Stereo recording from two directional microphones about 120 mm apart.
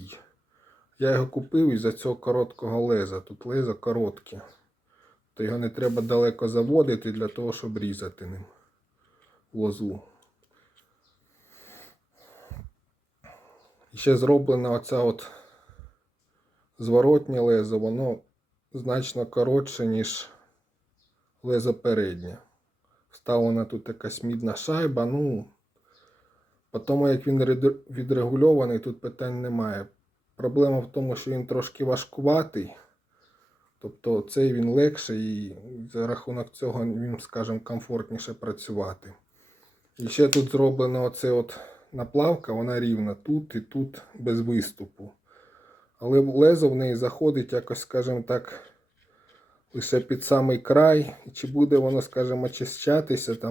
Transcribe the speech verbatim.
Я його купив із-за цього короткого леза. Тут лезо коротке. То його не треба далеко заводити для того, щоб різати ним лозу. І ще зроблена оця от зворотнє лезо, воно значно коротше, ніж лезо переднє. Вставлена тут якась мідна шайба, ну, по тому як він відрегульований, тут питань немає. Проблема в тому, що він трошки важкуватий, тобто цей він легший і за рахунок цього він, скажімо, комфортніше працювати. І ще тут зроблена оце от наплавка, вона рівна тут і тут без виступу. Але лезо в неї заходить якось, скажімо так, лише під самий край. І чи буде воно, скажімо, очищатися там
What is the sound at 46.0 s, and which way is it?
Speech, 20° left (ahead or behind).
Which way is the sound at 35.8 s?
15° left (ahead or behind).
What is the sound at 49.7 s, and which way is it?
Speech, 15° left (ahead or behind).